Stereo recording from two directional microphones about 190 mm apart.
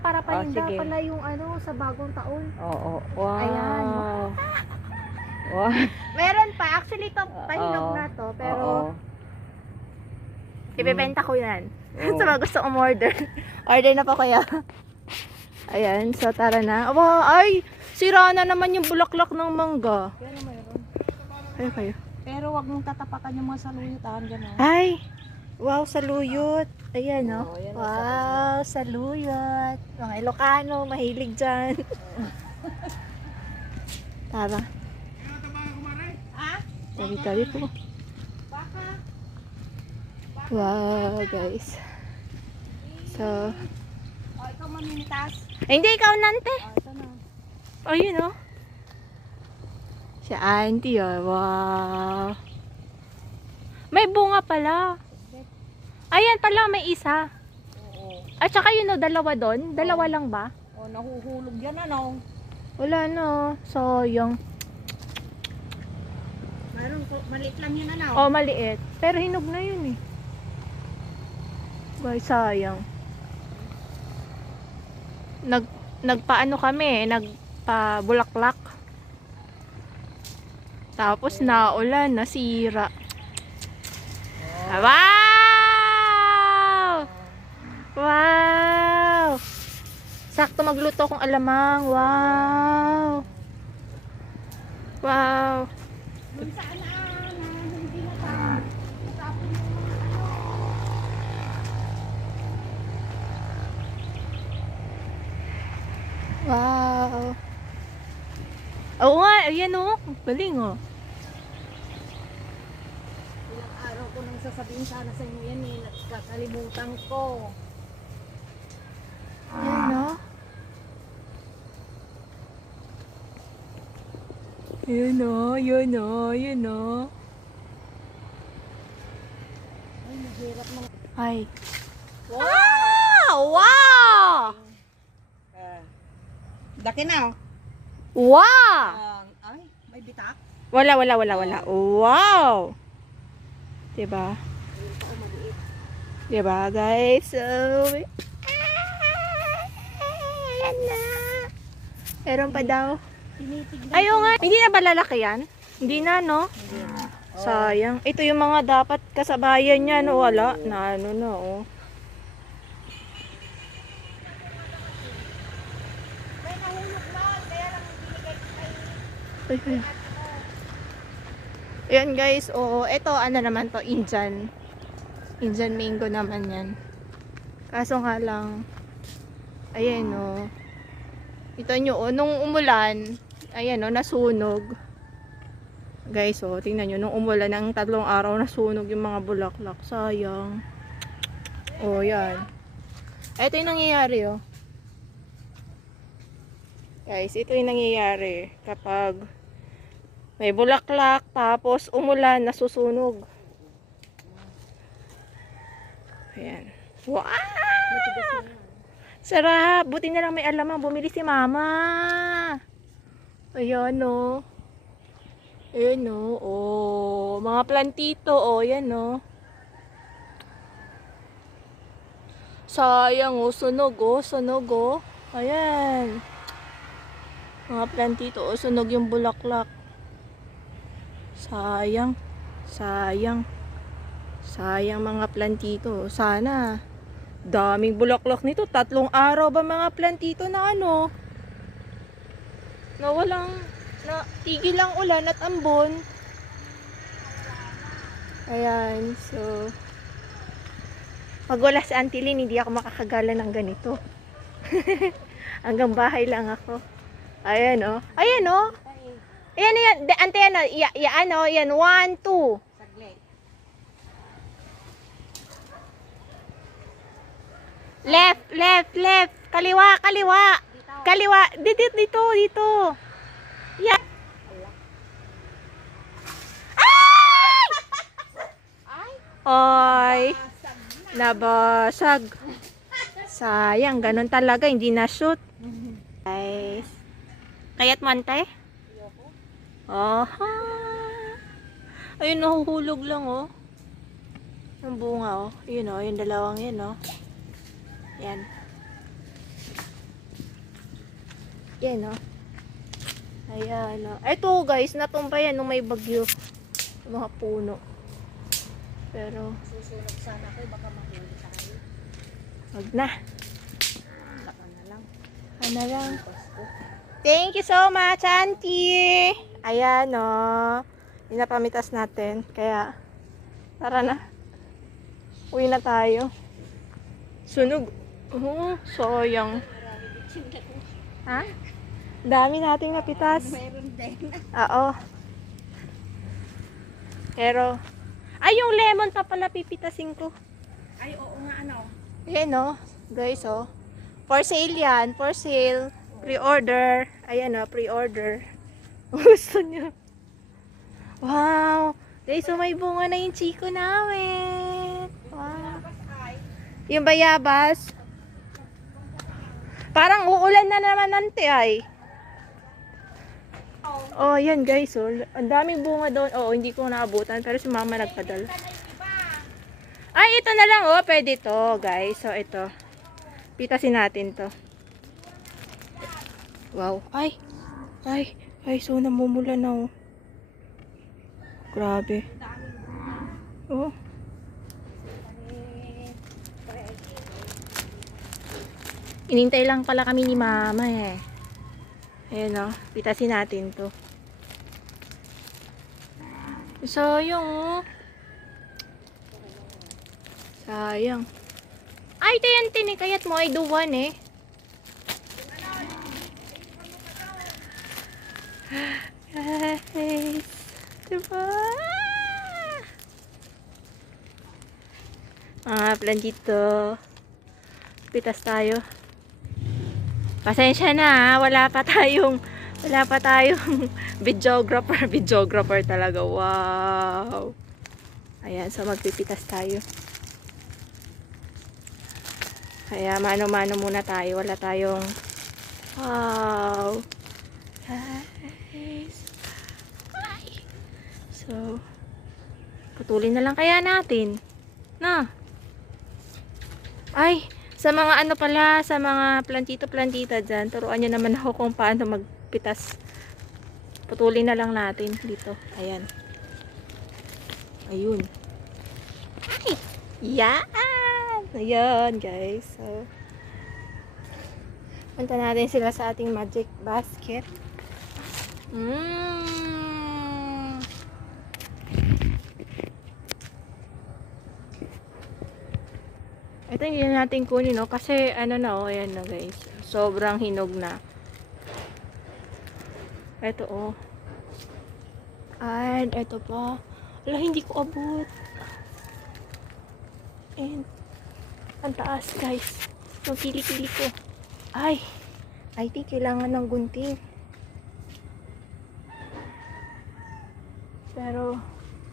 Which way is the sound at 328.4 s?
Centre (ahead or behind).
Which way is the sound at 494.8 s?
10° right (ahead or behind).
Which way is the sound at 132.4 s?
15° right (ahead or behind).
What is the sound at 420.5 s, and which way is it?
A woman's voice, 5° right (ahead or behind).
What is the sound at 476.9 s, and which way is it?
Speech, 15° left (ahead or behind).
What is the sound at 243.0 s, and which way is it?
A woman's voice, 10° right (ahead or behind).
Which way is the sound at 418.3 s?
5° left (ahead or behind).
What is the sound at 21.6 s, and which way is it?
Speech, 5° right (ahead or behind).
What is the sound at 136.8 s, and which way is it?
Speech, 40° right (ahead or behind).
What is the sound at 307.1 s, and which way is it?
Speech, 20° right (ahead or behind).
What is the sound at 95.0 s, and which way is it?
Speech, centre (ahead or behind).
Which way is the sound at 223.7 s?
15° right (ahead or behind).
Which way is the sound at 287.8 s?
10° right (ahead or behind).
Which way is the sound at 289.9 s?
10° right (ahead or behind).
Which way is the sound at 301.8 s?
20° right (ahead or behind).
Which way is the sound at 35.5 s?
40° left (ahead or behind).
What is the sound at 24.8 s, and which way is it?
A child's voice, centre (ahead or behind).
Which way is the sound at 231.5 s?
15° right (ahead or behind).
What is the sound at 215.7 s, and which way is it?
Speech, 15° right (ahead or behind).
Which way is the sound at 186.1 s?
10° right (ahead or behind).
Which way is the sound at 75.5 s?
Centre (ahead or behind).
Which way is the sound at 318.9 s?
Centre (ahead or behind).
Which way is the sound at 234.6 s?
10° right (ahead or behind).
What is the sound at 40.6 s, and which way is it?
Speech, 25° right (ahead or behind).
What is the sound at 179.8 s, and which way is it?
Speech, 10° right (ahead or behind).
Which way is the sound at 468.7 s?
25° right (ahead or behind).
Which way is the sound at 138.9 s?
80° right.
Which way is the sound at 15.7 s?
5° right (ahead or behind).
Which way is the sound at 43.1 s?
10° right (ahead or behind).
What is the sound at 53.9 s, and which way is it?
A woman's voice, centre (ahead or behind).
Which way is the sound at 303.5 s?
15° right (ahead or behind).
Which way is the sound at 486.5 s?
30° right (ahead or behind).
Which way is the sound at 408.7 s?
Centre (ahead or behind).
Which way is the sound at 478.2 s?
15° right (ahead or behind).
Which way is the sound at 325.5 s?
15° left (ahead or behind).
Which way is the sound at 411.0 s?
15° right (ahead or behind).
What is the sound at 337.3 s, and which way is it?
Speech, centre (ahead or behind).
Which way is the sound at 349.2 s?
5° right (ahead or behind).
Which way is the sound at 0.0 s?
20° right (ahead or behind).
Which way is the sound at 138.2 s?
15° right (ahead or behind).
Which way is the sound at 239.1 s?
15° right (ahead or behind).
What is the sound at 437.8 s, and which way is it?
Lullaby, 5° right (ahead or behind).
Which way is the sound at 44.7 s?
Centre (ahead or behind).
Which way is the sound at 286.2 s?
10° right (ahead or behind).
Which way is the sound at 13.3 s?
50° right (ahead or behind).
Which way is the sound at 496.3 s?
25° right (ahead or behind).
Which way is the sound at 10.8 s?
10° right (ahead or behind).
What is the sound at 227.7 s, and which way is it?
Speech, 20° right (ahead or behind).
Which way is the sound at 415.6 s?
15° right (ahead or behind).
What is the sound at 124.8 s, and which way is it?
Speech, 15° right (ahead or behind).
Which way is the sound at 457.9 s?
15° right (ahead or behind).